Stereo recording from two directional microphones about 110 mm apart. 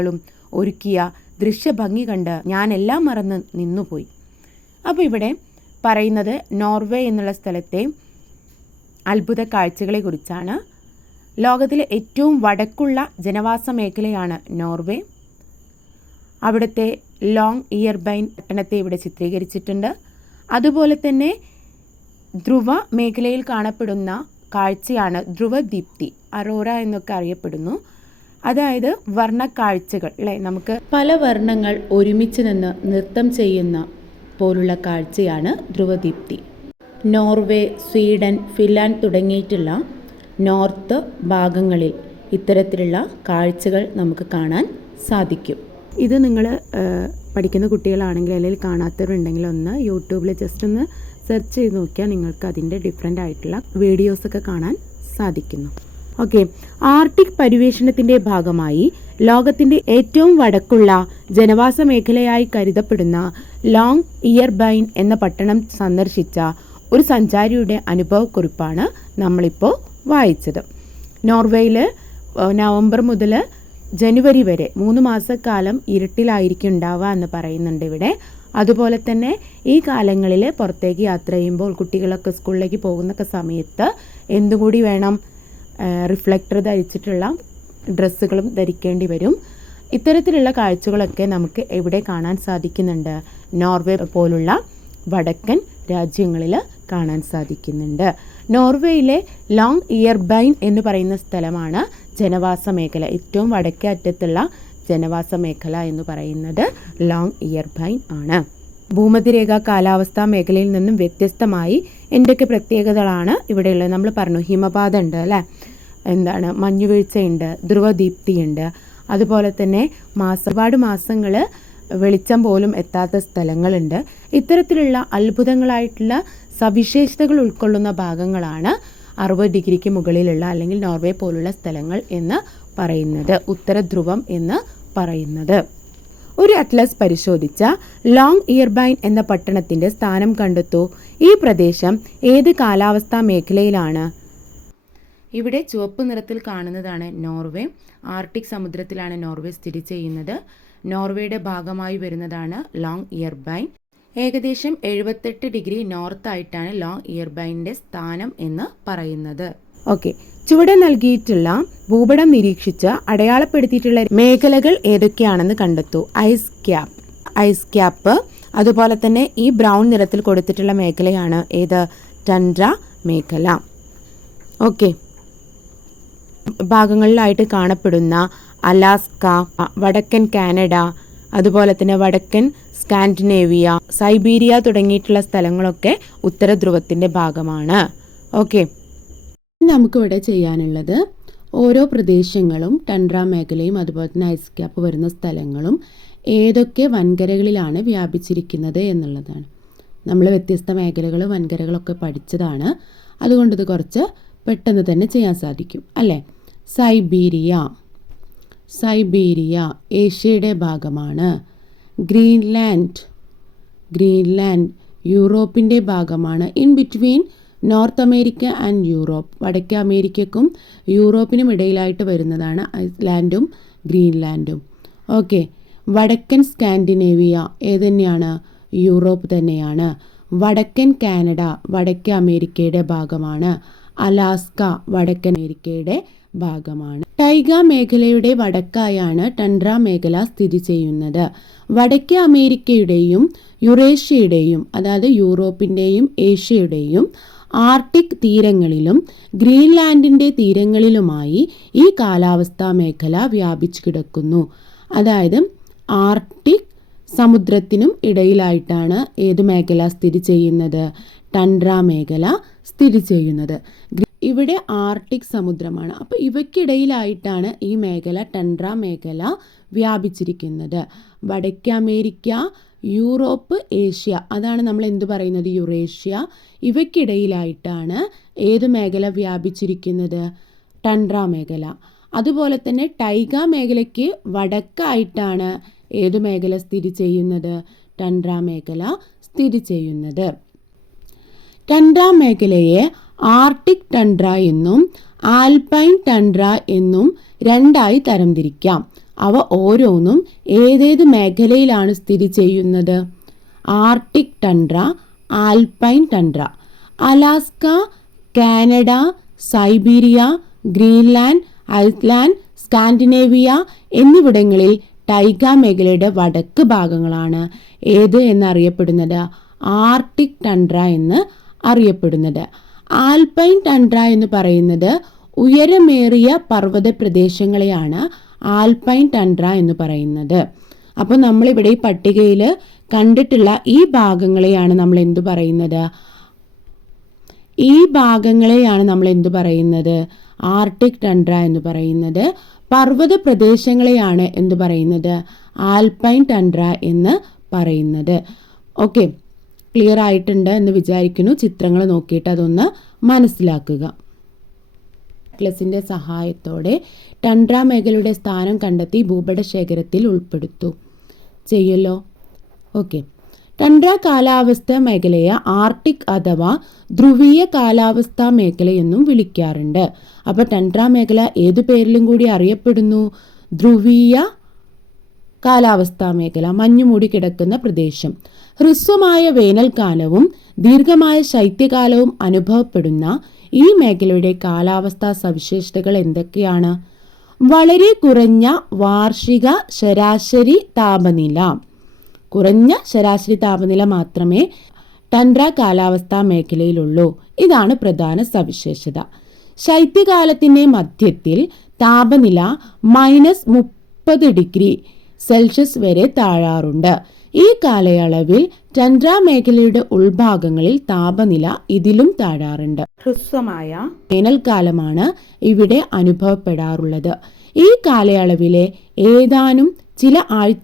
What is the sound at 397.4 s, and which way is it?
A woman's voice, 40° left (ahead or behind).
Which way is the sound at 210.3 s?
45° left (ahead or behind).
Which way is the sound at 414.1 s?
40° left (ahead or behind).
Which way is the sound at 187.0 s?
15° left (ahead or behind).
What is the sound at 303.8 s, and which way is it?
A woman's voice, 50° left (ahead or behind).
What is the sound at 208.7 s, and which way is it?
Speech, 45° left (ahead or behind).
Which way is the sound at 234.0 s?
45° left (ahead or behind).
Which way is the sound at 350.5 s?
45° left (ahead or behind).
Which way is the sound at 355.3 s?
50° left (ahead or behind).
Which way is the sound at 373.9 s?
40° left (ahead or behind).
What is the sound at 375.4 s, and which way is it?
A woman's voice, 40° left (ahead or behind).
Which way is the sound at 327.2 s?
45° left (ahead or behind).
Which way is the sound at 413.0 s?
15° left (ahead or behind).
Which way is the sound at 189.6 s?
40° left (ahead or behind).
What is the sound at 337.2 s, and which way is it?
A woman's voice, 55° left (ahead or behind).